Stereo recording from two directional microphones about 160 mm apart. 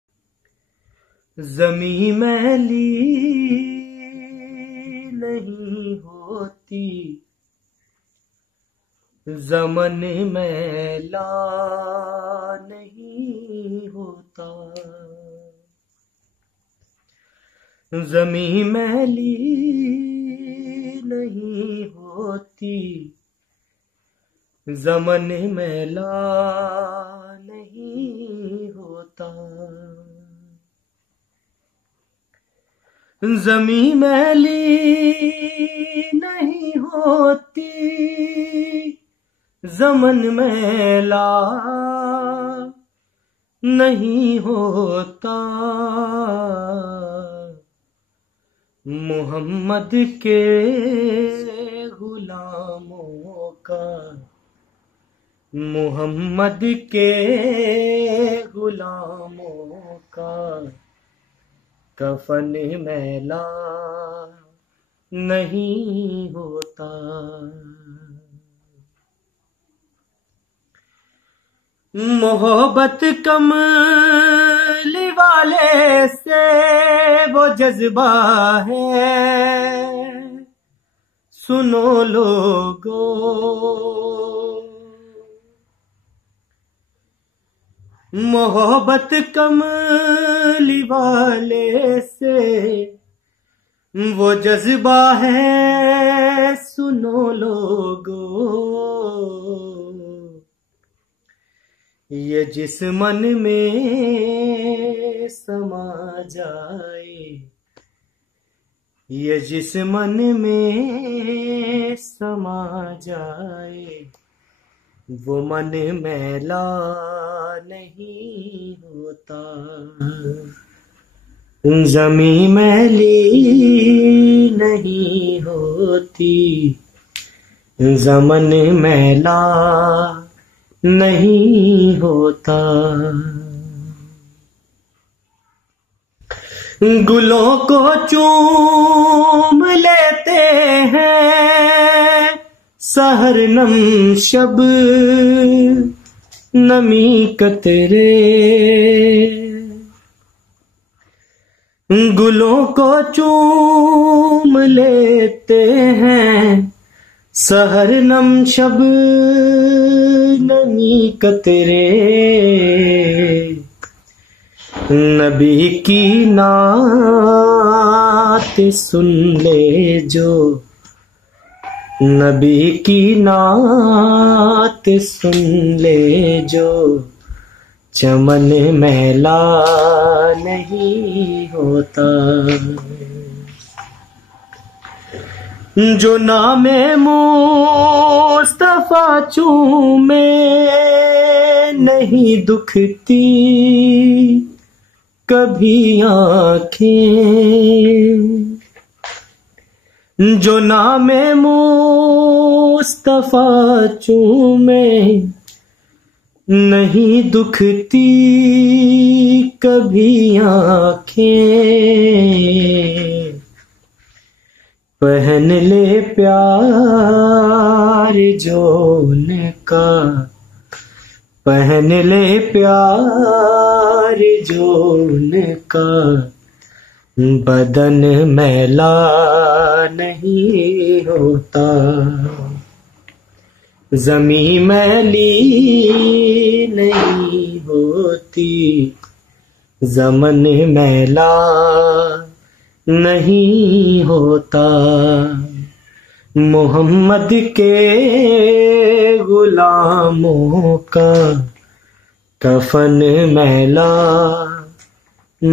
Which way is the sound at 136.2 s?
20° right (ahead or behind).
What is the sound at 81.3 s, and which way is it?
Mantra, 15° right (ahead or behind).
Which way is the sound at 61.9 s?
15° right (ahead or behind).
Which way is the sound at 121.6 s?
15° right (ahead or behind).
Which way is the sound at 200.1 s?
15° right (ahead or behind).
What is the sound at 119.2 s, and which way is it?
Mantra, 20° right (ahead or behind).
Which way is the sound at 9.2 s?
15° right (ahead or behind).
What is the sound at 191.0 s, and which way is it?
Speech, 20° right (ahead or behind).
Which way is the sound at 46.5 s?
15° right (ahead or behind).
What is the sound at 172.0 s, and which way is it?
Mantra, 15° right (ahead or behind).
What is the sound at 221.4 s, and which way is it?
Mantra, 15° right (ahead or behind).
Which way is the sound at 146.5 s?
20° right (ahead or behind).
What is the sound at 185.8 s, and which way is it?
Music, 15° right (ahead or behind).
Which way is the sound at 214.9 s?
15° right (ahead or behind).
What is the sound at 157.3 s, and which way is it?
Mantra, 20° right (ahead or behind).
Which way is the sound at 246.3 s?
20° right (ahead or behind).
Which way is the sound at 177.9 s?
15° right (ahead or behind).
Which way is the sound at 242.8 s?
15° right (ahead or behind).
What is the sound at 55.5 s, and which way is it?
Mantra, 5° right (ahead or behind).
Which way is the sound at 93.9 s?
15° right (ahead or behind).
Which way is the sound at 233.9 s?
15° right (ahead or behind).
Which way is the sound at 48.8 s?
10° right (ahead or behind).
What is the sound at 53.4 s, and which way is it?
Mantra, 20° right (ahead or behind).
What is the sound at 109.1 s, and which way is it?
Mantra, 15° right (ahead or behind).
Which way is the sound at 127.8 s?
15° right (ahead or behind).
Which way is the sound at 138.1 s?
20° right (ahead or behind).